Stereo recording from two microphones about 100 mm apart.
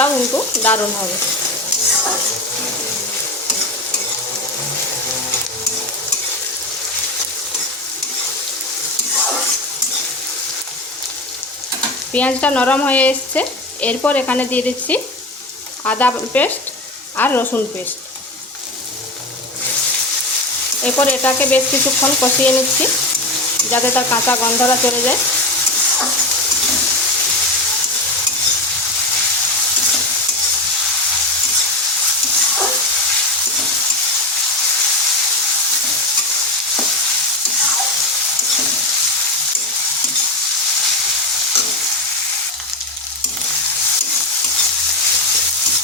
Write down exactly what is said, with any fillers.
কিন্তু দারুণ হবে। পেঁয়াজটা নরম হয়ে এসছে, এরপর এখানে দিয়ে দিচ্ছি আদা পেস্ট আর রসুন পেস্ট। এরপর এটাকে বেশ কিছুক্ষণ কষিয়ে নিচ্ছি যাতে তার কাঁচা গন্ধটা চলে যায়।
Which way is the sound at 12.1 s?
15° left (ahead or behind).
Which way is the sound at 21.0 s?
15° left (ahead or behind).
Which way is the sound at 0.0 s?
15° left (ahead or behind).